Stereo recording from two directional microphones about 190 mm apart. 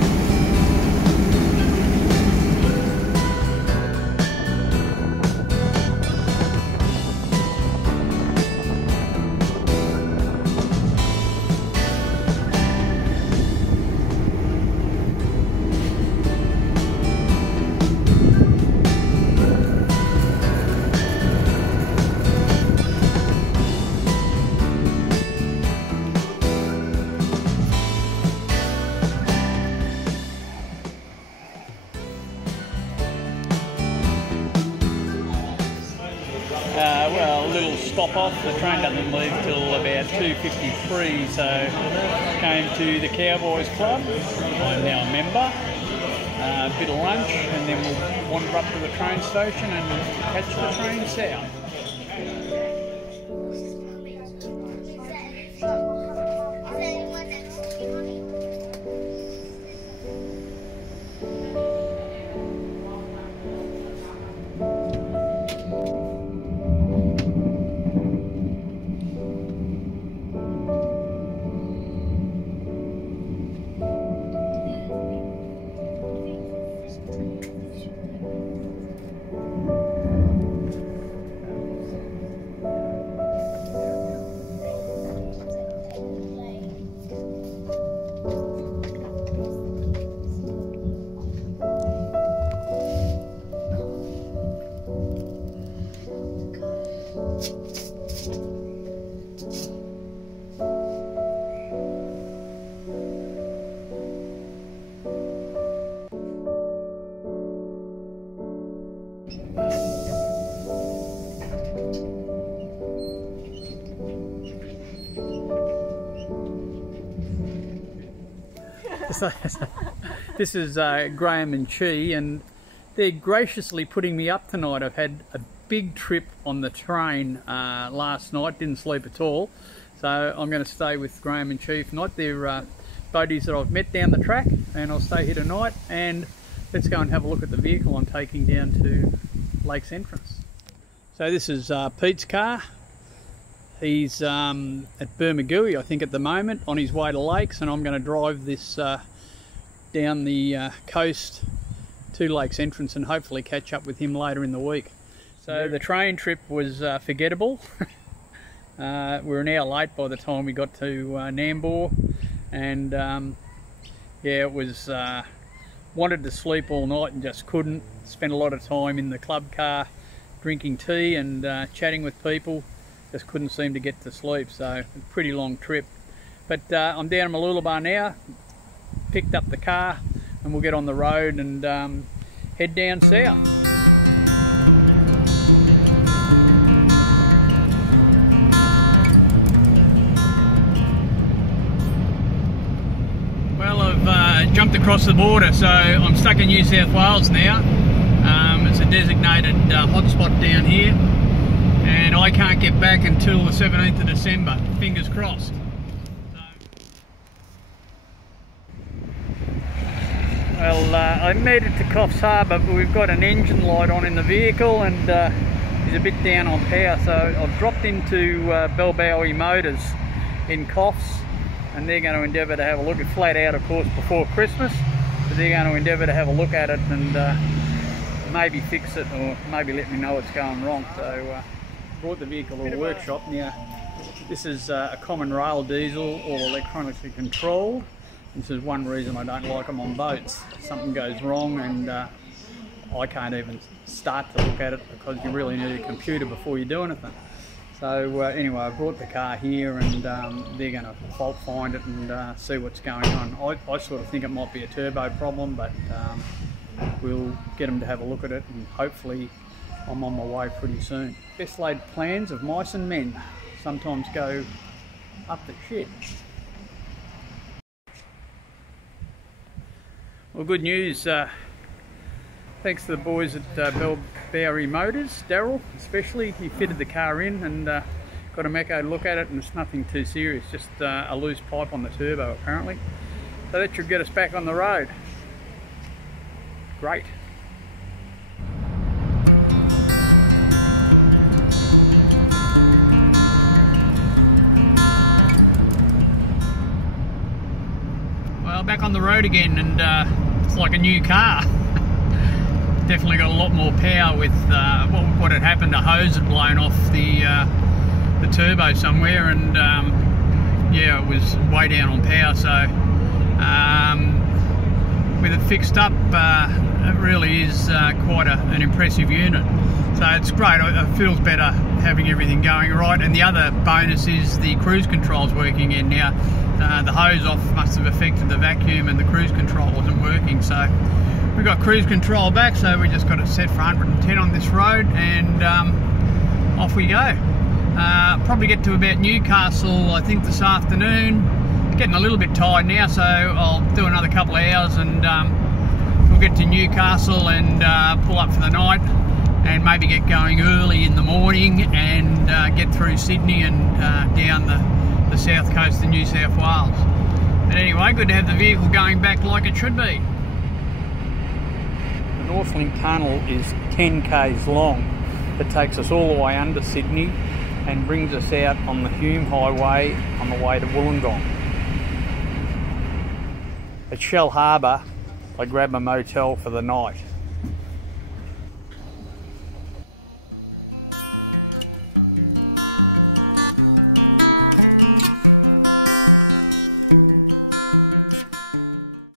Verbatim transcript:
Uh, well, a little stop off. The train doesn't leave till about two fifty-three, so came to the Cowboys Club. I'm now a member. Uh, a bit of lunch, and then we'll wander up to the train station and catch the train south. This is uh, Graham and Chi, and they're graciously putting me up tonight. I've had a big trip on the train uh, last night, didn't sleep at all, so I'm going to stay with Graham and Chi tonight. They're uh, boaties that I've met down the track, and I'll stay here tonight, and let's go and have a look at the vehicle I'm taking down to Lakes Entrance. So this is uh, Pete's car. He's um, at Bermagui, I think, at the moment, on his way to Lakes, and I'm going to drive this uh, down the uh, coast to Lakes Entrance and hopefully catch up with him later in the week. So the train trip was uh, forgettable. uh, we were an hour late by the time we got to uh, Nambour, and um, yeah, it was uh, wanted to sleep all night and just couldn't. Spent a lot of time in the club car drinking tea and uh, chatting with people. Just couldn't seem to get to sleep, so a pretty long trip. But uh, I'm down in Mooloolaba now, picked up the car, and we'll get on the road and um, head down south. Well, I've uh, jumped across the border, so I'm stuck in New South Wales now. Um, it's a designated uh, hotspot down here, and I can't get back until the seventeenth of December, fingers crossed. Well, uh, I made it to Coffs Harbour, but we've got an engine light on in the vehicle and uh, he's a bit down on power, so I've dropped into uh, Balbowie Motors in Coffs, and they're going to endeavour to have a look at, flat out of course before Christmas, but they're going to endeavour to have a look at it and uh, maybe fix it, or maybe let me know what's going wrong. So uh, brought the vehicle to a workshop. Now this is uh, a common rail diesel, all electronically controlled. This is one reason I don't like them on boats. Something goes wrong and uh, I can't even start to look at it because you really need a computer before you do anything. So uh, anyway, I brought the car here and um, they're going to fault find it and uh, see what's going on. I, I sort of think it might be a turbo problem, but um, we'll get them to have a look at it and hopefully I'm on my way pretty soon. Best laid plans of mice and men sometimes go up the shit. Well, good news. Uh, thanks to the boys at uh, Balbowie Motors, Daryl especially. He fitted the car in and uh, got a mecho to look at it, and it's nothing too serious, just uh, a loose pipe on the turbo apparently. So that should get us back on the road. Great. Well, back on the road again, and uh, it's like a new car. Definitely got a lot more power with uh, what, what had happened. A hose had blown off the uh, the turbo somewhere, and um, yeah, it was way down on power. So um, with it fixed up, uh, it really is uh, quite a, an impressive unit. So it's great. It feels better having everything going right. And the other bonus is the cruise control's working in now. Uh, the hose off must have affected the vacuum and the cruise control wasn't working, so we got cruise control back, so we just got it set for one hundred and ten on this road, and um, off we go. Uh, probably get to about Newcastle I think this afternoon. Getting a little bit tired now, so I'll do another couple of hours and um, we'll get to Newcastle and uh, pull up for the night and maybe get going early in the morning and uh, get through Sydney and uh, down the the south coast of New South Wales. But anyway, good to have the vehicle going back like it should be. The Northlink Tunnel is ten k's long. It takes us all the way under Sydney and brings us out on the Hume Highway on the way to Wollongong. At Shell Harbour, I grab a motel for the night.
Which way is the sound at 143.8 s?
Centre (ahead or behind).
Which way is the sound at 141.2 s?
5° right (ahead or behind).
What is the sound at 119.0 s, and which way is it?
Speech, 15° left (ahead or behind).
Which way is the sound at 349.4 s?
5° right (ahead or behind).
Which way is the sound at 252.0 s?
10° right (ahead or behind).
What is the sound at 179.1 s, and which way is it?
Speech, 5° right (ahead or behind).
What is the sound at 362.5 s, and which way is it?
Speech, 15° right (ahead or behind).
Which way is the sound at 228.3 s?
5° right (ahead or behind).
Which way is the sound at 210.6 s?
5° right (ahead or behind).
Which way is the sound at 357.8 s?
5° right (ahead or behind).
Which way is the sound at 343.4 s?
5° right (ahead or behind).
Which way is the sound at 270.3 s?
5° right (ahead or behind).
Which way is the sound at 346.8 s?
5° right (ahead or behind).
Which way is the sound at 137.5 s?
10° left (ahead or behind).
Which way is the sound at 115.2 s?
Centre (ahead or behind).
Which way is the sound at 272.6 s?
Centre (ahead or behind).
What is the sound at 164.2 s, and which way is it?
Speech, 5° right (ahead or behind).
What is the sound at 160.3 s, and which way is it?
Speech, 5° right (ahead or behind).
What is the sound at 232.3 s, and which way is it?
Speech, 5° right (ahead or behind).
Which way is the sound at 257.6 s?
10° right (ahead or behind).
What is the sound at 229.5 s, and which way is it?
Speech, centre (ahead or behind).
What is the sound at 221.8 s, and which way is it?
Speech, 5° right (ahead or behind).